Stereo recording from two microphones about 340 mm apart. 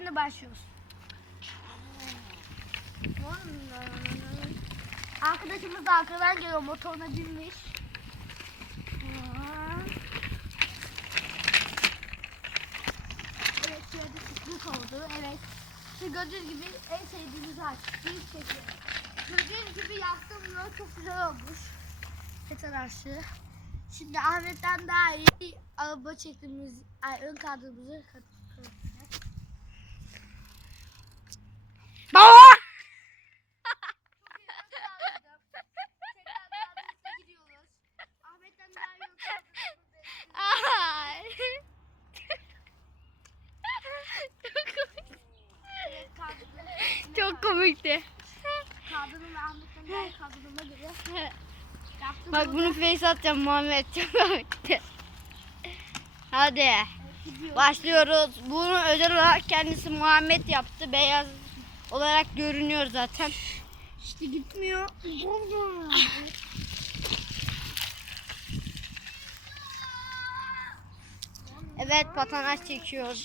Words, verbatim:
Şimdi başlıyoruz. Arkadaşımız da arkadan geliyor, motoruna binmiş. Evet, şöyle sıklık oldu. Evet. Şu gördüğünüz gibi en sevdiğimiz ağaç. Büyük çekiyor. Gördüğünüz gibi yaptığım yol çok güzel olmuş. Petal ağaçı. Şimdi Ahmet'ten daha iyi araba çektiğimiz, ay, ön kadrımızı Baba! Çok komikti. Kadının ve Ahmet'ten daha iyi kadrına göre. Bak bunu face atacağım Muhammed, çok komikti. Hadi evet, başlıyoruz. Bunu özel olarak kendisi Muhammed yaptı. Beyaz olarak görünüyor zaten. İşte gitmiyor. Evet, patanaş çekiyor.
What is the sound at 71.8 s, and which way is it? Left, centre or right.
Speech, centre.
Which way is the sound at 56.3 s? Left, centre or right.
Centre.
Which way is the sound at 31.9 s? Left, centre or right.
Centre.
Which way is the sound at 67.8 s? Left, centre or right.
Centre.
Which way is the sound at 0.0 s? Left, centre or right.
Centre.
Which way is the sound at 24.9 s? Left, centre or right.
Centre.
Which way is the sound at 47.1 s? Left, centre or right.
Centre.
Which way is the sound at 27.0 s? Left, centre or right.
Centre.